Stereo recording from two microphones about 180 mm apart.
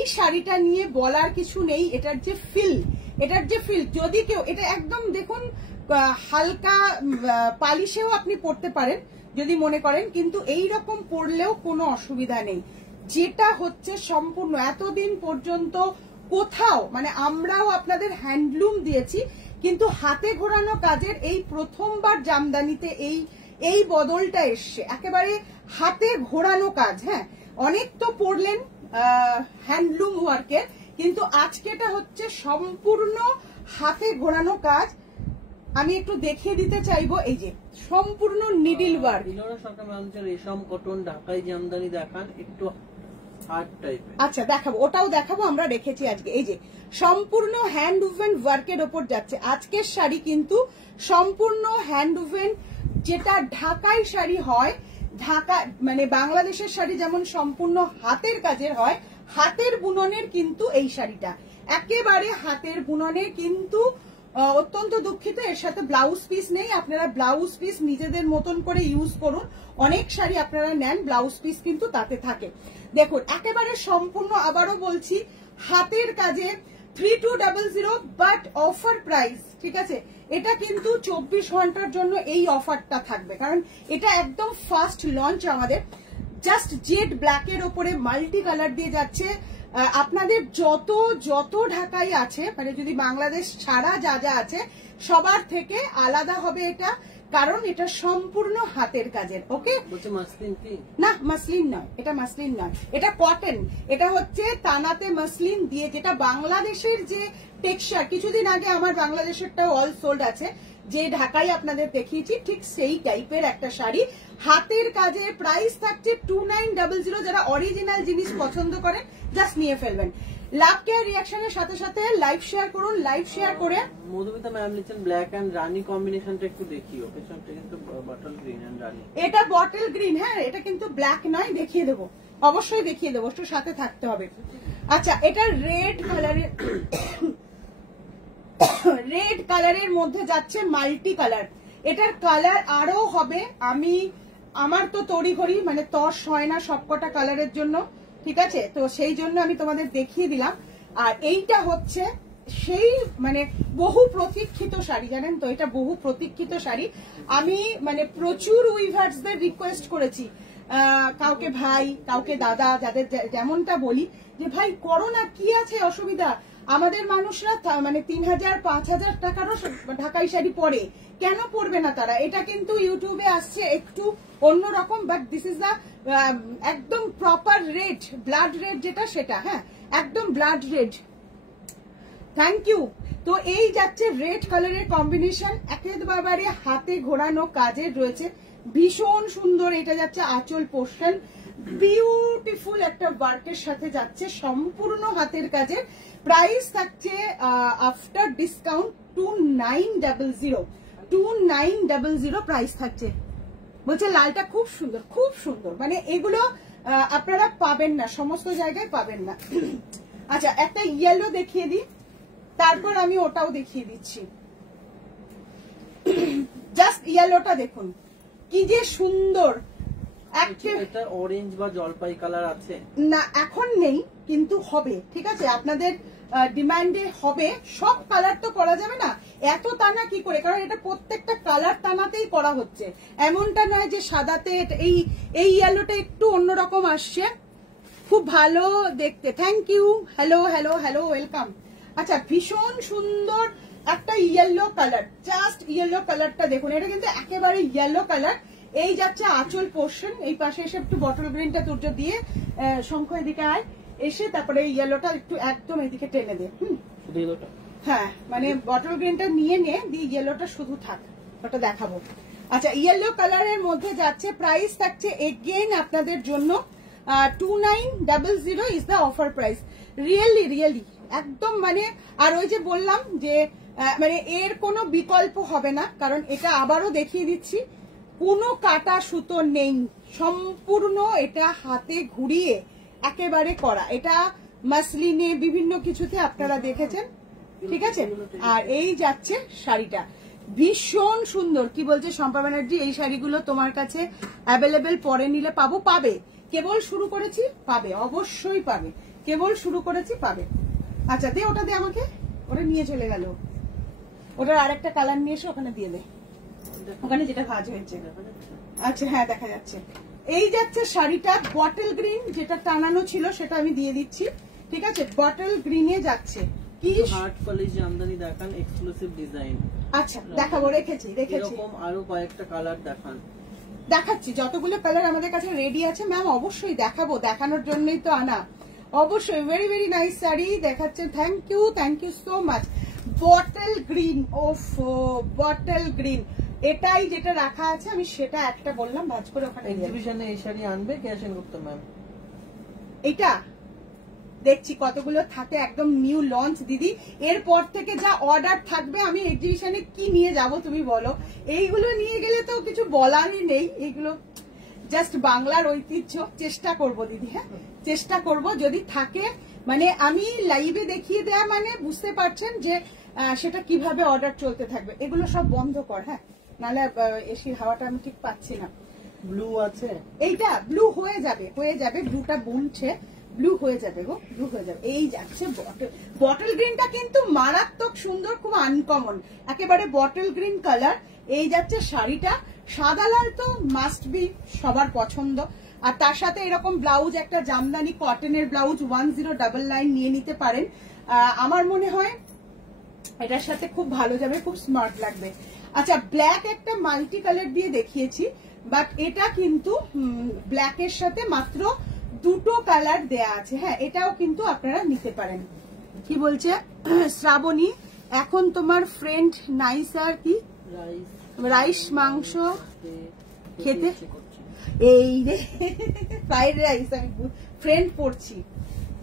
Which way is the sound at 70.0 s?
20° right (ahead or behind).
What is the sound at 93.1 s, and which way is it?
A woman's voice, 20° right (ahead or behind).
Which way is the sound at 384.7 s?
25° right (ahead or behind).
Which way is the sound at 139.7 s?
25° right (ahead or behind).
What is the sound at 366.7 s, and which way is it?
A woman's voice, 25° right (ahead or behind).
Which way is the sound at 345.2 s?
20° right (ahead or behind).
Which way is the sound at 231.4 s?
20° right (ahead or behind).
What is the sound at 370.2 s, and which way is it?
A woman's voice, 20° right (ahead or behind).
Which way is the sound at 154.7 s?
25° right (ahead or behind).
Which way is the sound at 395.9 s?
25° right (ahead or behind).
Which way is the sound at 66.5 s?
25° right (ahead or behind).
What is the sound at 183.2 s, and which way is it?
A woman's voice, 25° right (ahead or behind).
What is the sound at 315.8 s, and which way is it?
A woman's voice, 20° right (ahead or behind).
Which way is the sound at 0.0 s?
25° right (ahead or behind).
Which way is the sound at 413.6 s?
20° right (ahead or behind).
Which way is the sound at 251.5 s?
25° right (ahead or behind).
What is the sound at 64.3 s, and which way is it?
A woman's voice, 25° right (ahead or behind).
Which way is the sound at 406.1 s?
20° right (ahead or behind).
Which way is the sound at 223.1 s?
20° right (ahead or behind).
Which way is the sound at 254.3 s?
20° right (ahead or behind).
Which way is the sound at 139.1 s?
25° right (ahead or behind).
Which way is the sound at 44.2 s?
25° right (ahead or behind).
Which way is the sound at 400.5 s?
25° right (ahead or behind).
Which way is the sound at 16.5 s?
25° right (ahead or behind).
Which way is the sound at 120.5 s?
25° right (ahead or behind).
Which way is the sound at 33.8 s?
20° right (ahead or behind).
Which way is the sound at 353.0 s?
25° right (ahead or behind).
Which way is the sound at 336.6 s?
20° right (ahead or behind).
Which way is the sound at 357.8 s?
25° right (ahead or behind).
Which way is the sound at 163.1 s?
20° right (ahead or behind).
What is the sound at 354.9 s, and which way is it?
A woman's voice, 25° right (ahead or behind).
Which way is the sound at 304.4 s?
25° right (ahead or behind).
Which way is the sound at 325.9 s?
25° right (ahead or behind).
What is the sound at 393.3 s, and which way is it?
A woman's voice, 25° right (ahead or behind).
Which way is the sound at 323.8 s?
25° right (ahead or behind).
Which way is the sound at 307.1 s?
25° right (ahead or behind).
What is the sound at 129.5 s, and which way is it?
A woman's voice, 20° right (ahead or behind).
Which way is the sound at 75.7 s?
20° right (ahead or behind).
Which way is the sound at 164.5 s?
25° right (ahead or behind).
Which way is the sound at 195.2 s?
20° right (ahead or behind).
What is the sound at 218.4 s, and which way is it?
A woman's voice, 20° right (ahead or behind).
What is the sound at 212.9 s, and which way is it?
A woman's voice, 25° right (ahead or behind).